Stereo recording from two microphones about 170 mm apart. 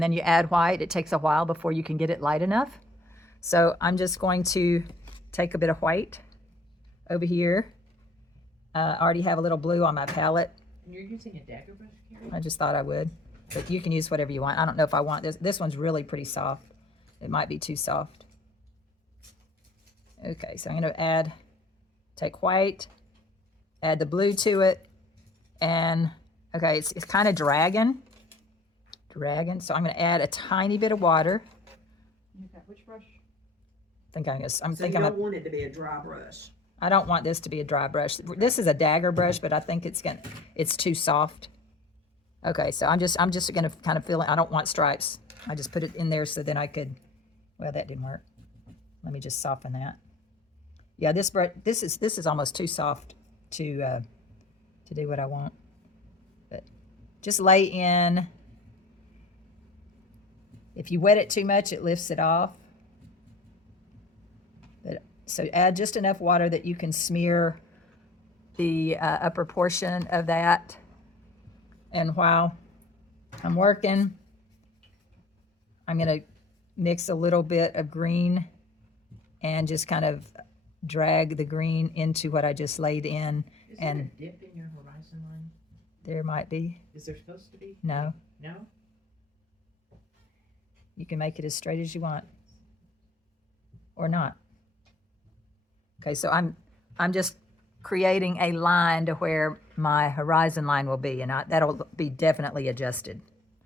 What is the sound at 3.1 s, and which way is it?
Speech, 15° left (ahead or behind).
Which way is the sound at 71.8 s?
35° left (ahead or behind).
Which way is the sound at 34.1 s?
30° left (ahead or behind).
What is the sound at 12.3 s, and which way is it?
Speech, 30° left (ahead or behind).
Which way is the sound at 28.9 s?
25° left (ahead or behind).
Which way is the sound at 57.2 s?
45° left (ahead or behind).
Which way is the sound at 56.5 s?
45° left (ahead or behind).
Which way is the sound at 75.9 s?
40° left (ahead or behind).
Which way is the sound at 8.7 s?
30° left (ahead or behind).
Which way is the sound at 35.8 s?
90° right.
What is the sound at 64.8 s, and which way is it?
Speech, 50° left (ahead or behind).